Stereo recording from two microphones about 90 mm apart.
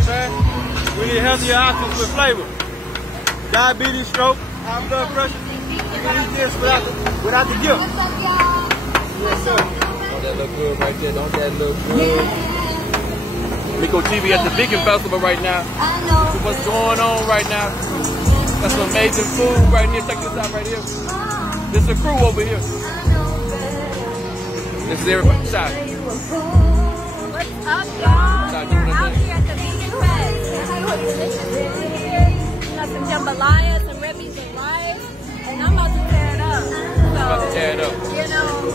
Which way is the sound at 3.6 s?
40° right (ahead or behind).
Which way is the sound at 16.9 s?
5° left (ahead or behind).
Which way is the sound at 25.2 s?
15° left (ahead or behind).